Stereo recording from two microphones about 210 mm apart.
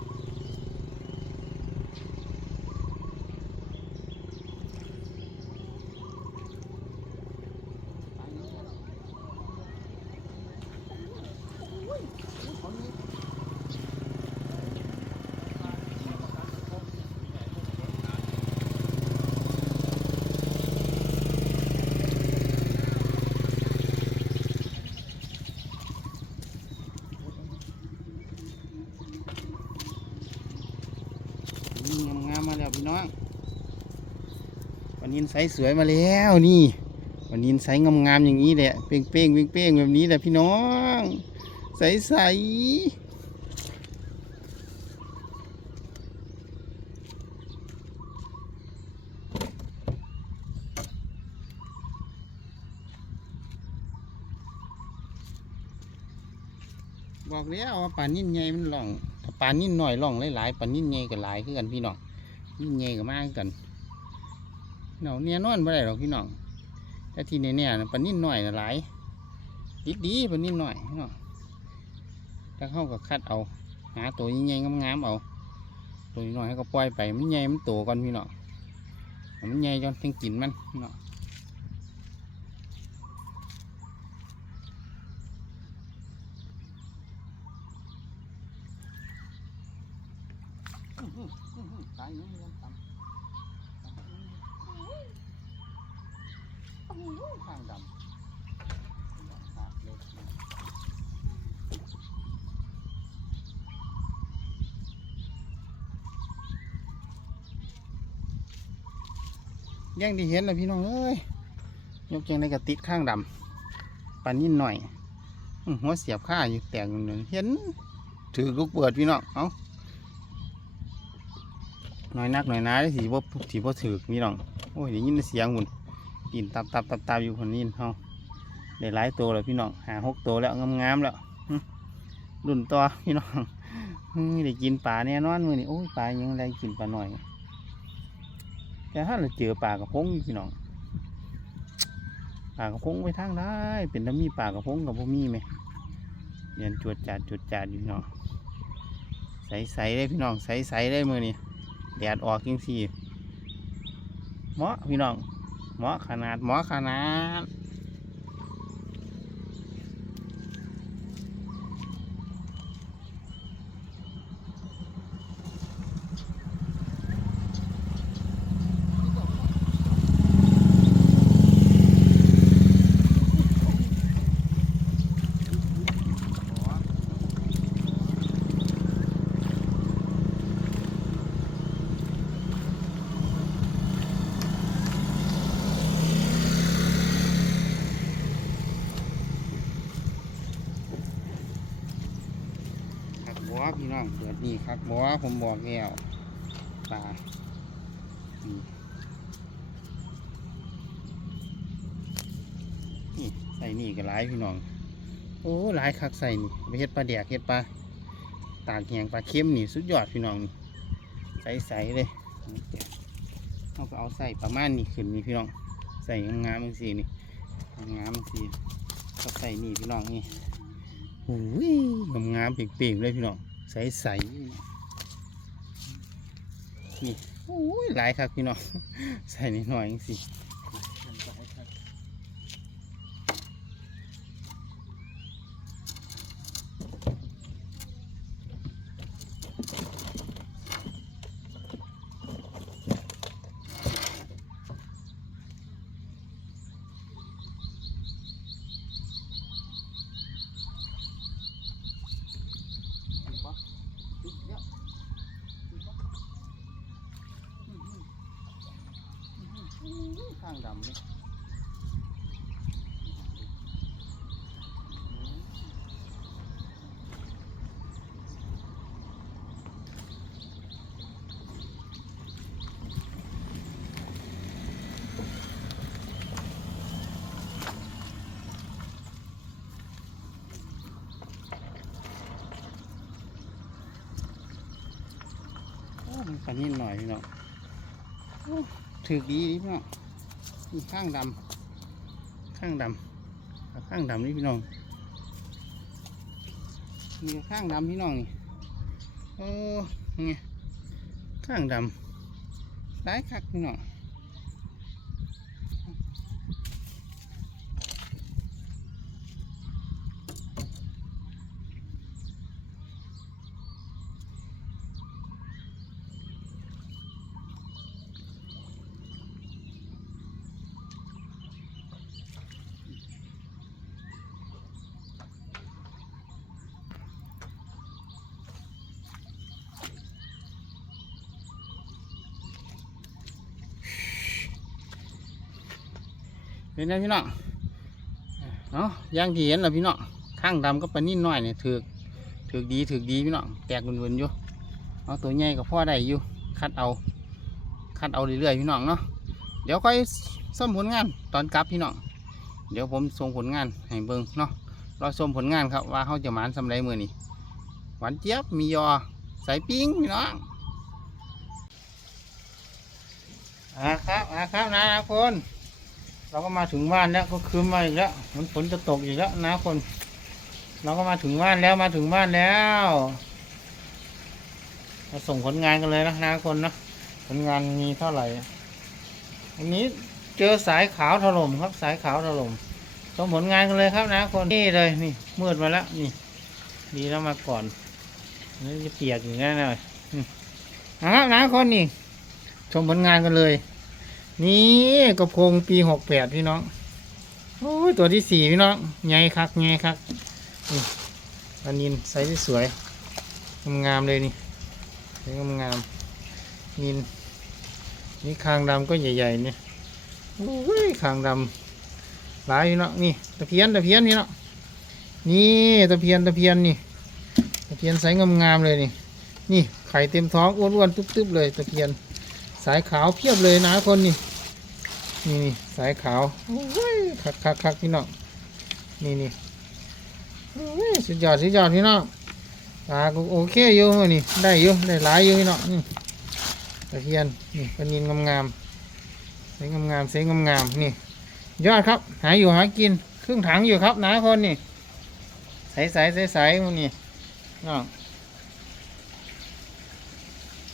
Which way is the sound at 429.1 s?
10° right (ahead or behind).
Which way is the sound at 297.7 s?
45° left (ahead or behind).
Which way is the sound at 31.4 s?
25° left (ahead or behind).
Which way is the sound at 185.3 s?
20° left (ahead or behind).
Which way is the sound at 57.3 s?
50° left (ahead or behind).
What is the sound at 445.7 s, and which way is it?
Speech, 5° right (ahead or behind).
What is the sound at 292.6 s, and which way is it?
Speech, 50° left (ahead or behind).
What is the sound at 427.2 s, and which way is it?
Speech, 10° right (ahead or behind).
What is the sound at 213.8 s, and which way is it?
Speech, 45° left (ahead or behind).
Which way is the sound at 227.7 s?
55° left (ahead or behind).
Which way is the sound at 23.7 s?
55° left (ahead or behind).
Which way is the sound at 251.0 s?
20° right (ahead or behind).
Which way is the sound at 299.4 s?
55° left (ahead or behind).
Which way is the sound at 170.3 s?
10° left (ahead or behind).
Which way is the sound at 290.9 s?
45° left (ahead or behind).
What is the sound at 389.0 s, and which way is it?
Speech, 5° right (ahead or behind).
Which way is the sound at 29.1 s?
35° left (ahead or behind).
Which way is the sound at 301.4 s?
50° left (ahead or behind).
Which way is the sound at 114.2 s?
10° right (ahead or behind).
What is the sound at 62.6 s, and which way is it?
Speech, 45° left (ahead or behind).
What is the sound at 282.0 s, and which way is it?
Mechanisms, 35° left (ahead or behind).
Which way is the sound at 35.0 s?
50° left (ahead or behind).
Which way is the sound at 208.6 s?
55° left (ahead or behind).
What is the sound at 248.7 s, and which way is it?
Chirp, 20° right (ahead or behind).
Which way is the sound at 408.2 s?
15° right (ahead or behind).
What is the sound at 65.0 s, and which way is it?
Speech, 50° left (ahead or behind).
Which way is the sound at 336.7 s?
Centre (ahead or behind).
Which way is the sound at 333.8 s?
50° left (ahead or behind).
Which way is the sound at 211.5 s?
50° left (ahead or behind).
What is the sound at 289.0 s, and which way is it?
Speech, 50° left (ahead or behind).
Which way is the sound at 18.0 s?
5° left (ahead or behind).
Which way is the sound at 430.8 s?
10° right (ahead or behind).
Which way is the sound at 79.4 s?
35° left (ahead or behind).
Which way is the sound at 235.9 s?
30° left (ahead or behind).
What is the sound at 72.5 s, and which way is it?
Speech, 45° left (ahead or behind).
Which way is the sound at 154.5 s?
10° right (ahead or behind).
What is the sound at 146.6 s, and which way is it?
Speech, 5° right (ahead or behind).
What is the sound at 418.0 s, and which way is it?
Speech, 20° right (ahead or behind).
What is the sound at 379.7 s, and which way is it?
Speech, 10° right (ahead or behind).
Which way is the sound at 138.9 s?
10° right (ahead or behind).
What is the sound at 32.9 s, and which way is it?
Speech, 45° left (ahead or behind).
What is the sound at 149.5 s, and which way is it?
Speech, centre (ahead or behind).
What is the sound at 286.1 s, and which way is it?
Speech, 50° left (ahead or behind).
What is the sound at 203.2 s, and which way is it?
Speech, 50° left (ahead or behind).